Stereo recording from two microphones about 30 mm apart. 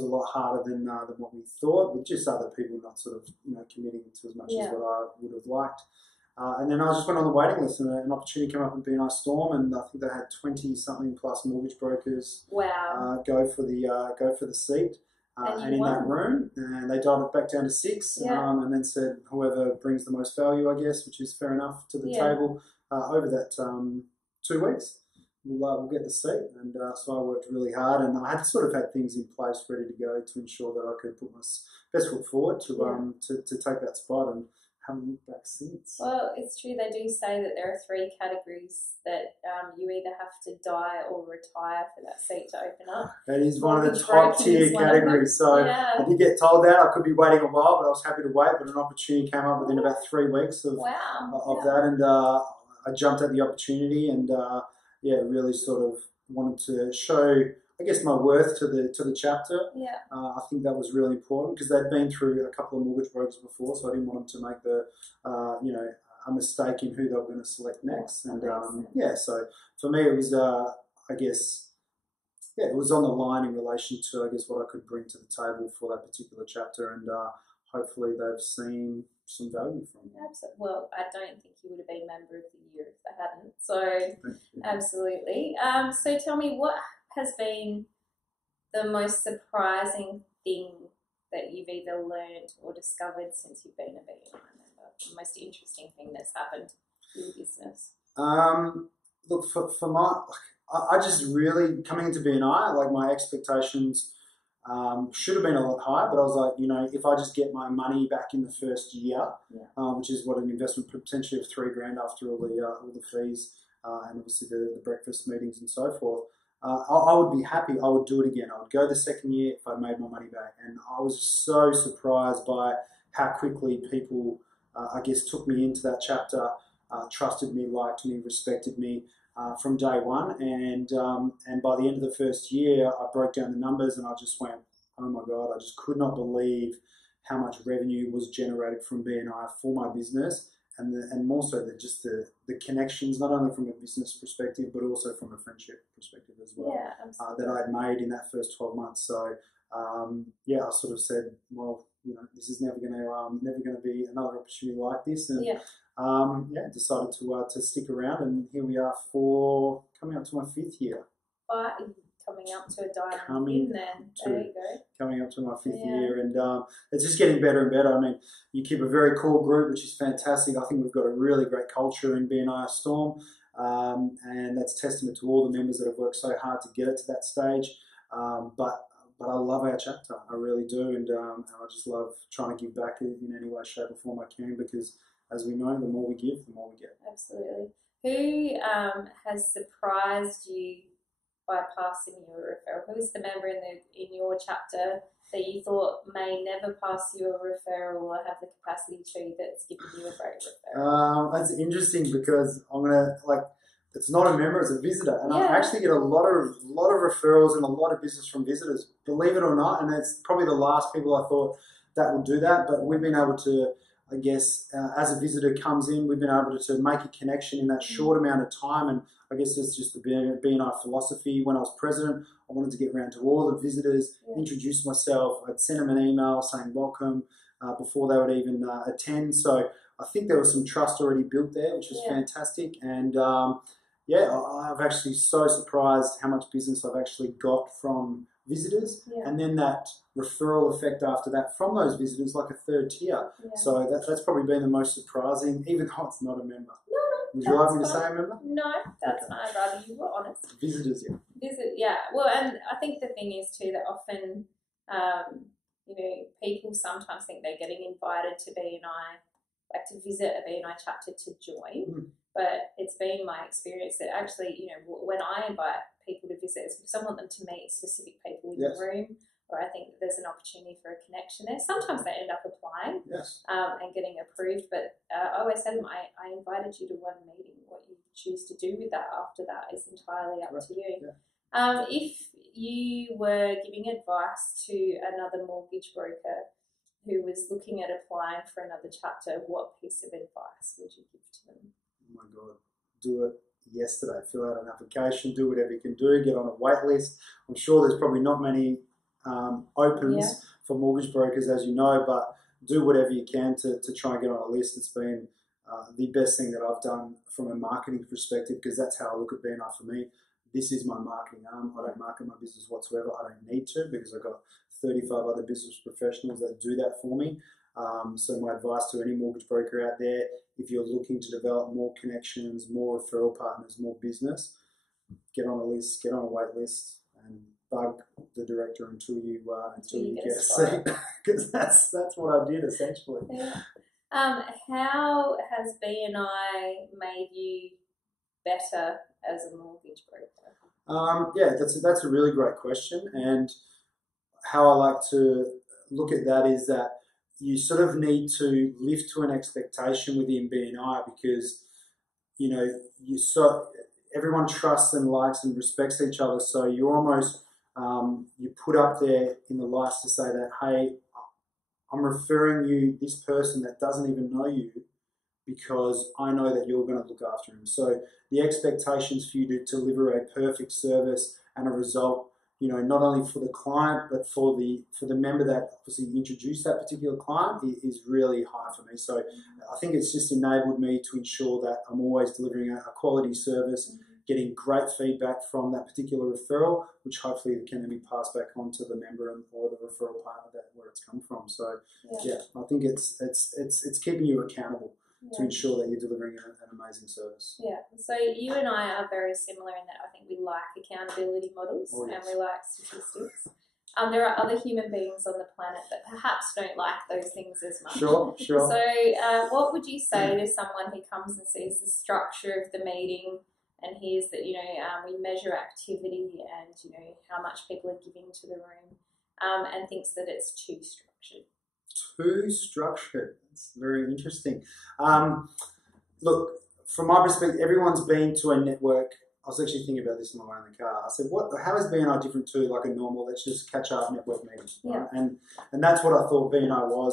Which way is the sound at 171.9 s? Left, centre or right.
Centre.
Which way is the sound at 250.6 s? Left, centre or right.
Centre.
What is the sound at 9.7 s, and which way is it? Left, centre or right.
Speech, centre.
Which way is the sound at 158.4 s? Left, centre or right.
Centre.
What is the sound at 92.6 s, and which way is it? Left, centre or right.
A woman's voice, centre.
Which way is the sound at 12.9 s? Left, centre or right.
Centre.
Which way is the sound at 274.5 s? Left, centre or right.
Centre.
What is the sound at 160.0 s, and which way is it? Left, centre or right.
Speech, right.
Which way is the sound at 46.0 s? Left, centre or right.
Centre.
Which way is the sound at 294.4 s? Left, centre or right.
Centre.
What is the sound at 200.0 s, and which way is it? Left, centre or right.
Speech, centre.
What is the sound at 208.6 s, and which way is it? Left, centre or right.
Speech, centre.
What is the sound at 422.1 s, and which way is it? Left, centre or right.
Speech, centre.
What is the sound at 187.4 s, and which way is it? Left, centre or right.
Speech, centre.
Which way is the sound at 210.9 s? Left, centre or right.
Centre.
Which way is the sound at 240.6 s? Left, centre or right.
Centre.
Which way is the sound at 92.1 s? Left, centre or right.
Centre.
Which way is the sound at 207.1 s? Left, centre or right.
Centre.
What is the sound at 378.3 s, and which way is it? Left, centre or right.
Speech, centre.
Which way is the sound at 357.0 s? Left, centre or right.
Centre.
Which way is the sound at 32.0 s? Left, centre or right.
Centre.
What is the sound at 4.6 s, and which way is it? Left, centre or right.
Speech, centre.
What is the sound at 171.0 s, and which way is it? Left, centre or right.
Speech, right.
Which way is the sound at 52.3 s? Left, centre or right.
Centre.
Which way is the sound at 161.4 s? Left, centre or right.
Centre.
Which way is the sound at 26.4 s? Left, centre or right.
Centre.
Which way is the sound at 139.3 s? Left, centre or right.
Centre.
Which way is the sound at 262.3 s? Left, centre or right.
Centre.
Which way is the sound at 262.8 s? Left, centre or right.
Centre.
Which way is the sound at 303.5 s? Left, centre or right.
Centre.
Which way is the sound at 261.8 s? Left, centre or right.
Centre.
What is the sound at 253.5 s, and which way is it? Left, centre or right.
A woman's voice, centre.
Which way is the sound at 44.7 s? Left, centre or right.
Centre.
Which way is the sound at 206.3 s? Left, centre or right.
Centre.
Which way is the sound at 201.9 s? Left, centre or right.
Centre.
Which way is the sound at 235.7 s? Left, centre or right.
Right.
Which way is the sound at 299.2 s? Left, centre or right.
Centre.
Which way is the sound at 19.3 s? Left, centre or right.
Centre.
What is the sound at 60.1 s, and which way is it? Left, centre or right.
Speech, centre.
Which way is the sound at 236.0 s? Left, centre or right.
Centre.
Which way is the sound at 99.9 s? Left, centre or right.
Centre.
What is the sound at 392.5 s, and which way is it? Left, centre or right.
Speech, centre.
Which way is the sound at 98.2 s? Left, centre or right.
Centre.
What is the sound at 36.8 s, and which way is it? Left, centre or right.
A woman's voice, centre.